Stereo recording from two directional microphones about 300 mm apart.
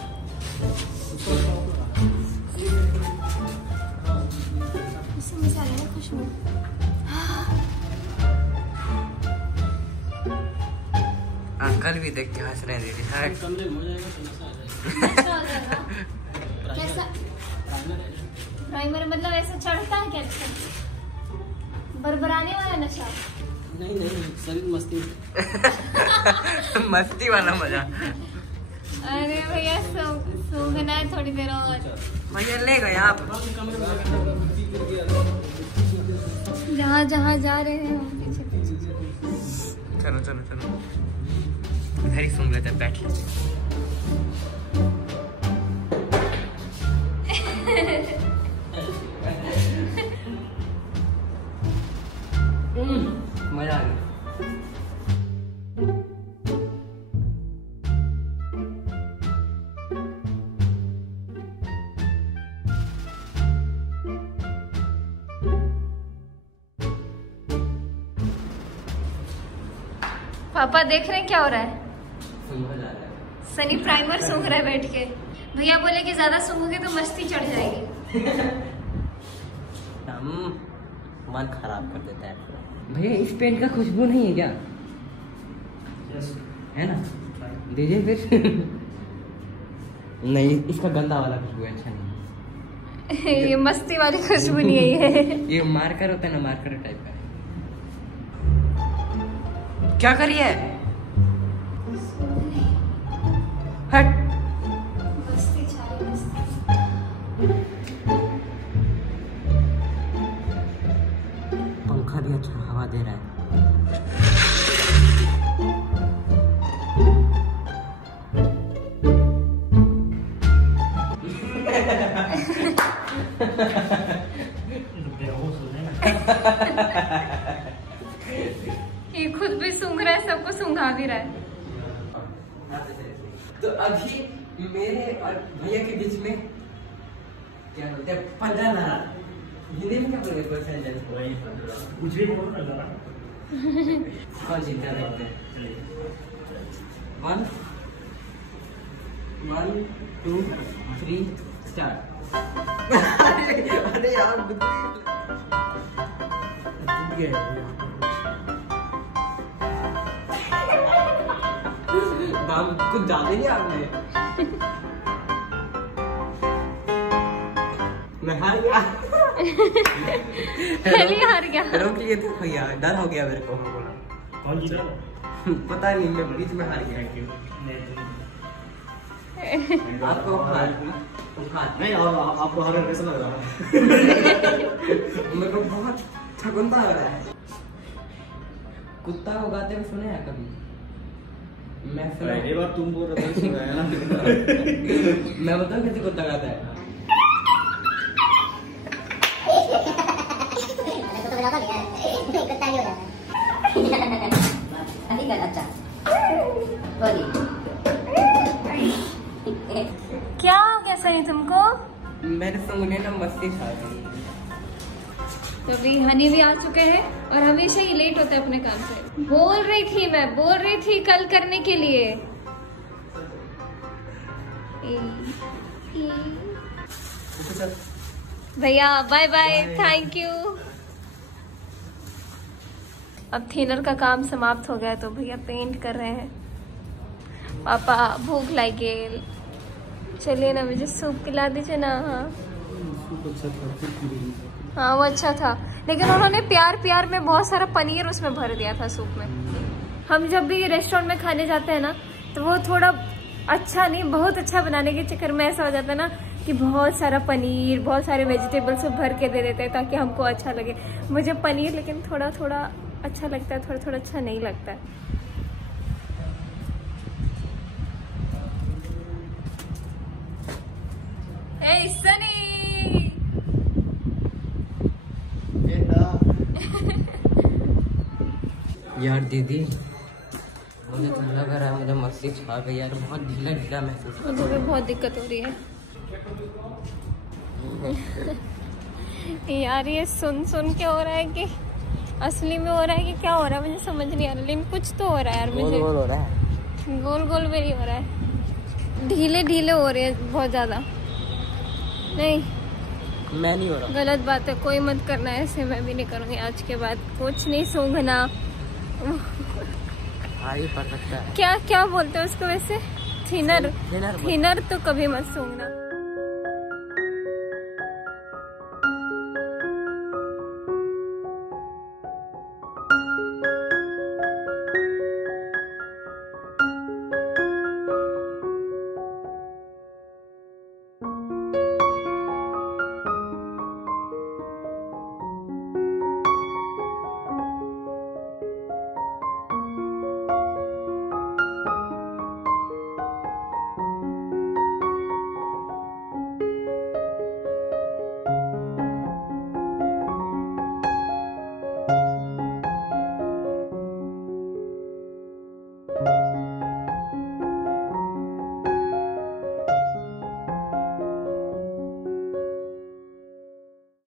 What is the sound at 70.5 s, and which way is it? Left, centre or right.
A woman's voice, centre.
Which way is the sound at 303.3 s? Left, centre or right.
Centre.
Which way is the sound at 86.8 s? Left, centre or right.
Left.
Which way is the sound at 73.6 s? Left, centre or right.
Centre.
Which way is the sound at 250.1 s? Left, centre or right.
Centre.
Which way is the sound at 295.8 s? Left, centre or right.
Centre.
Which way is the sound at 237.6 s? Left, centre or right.
Centre.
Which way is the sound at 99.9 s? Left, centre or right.
Centre.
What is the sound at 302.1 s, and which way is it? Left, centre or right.
Speech, centre.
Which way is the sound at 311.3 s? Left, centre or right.
Centre.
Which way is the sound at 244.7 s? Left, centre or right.
Centre.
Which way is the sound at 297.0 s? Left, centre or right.
Centre.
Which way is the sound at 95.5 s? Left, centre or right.
Left.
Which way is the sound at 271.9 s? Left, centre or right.
Centre.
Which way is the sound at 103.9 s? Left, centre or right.
Centre.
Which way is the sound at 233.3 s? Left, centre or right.
Centre.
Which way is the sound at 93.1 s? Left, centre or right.
Centre.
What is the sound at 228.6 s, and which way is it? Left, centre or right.
A woman's voice, centre.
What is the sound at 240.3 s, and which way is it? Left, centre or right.
A woman's voice, centre.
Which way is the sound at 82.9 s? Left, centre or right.
Left.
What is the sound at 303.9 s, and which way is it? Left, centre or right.
Speech, centre.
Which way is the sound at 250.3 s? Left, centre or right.
Centre.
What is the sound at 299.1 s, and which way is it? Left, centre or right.
Speech, centre.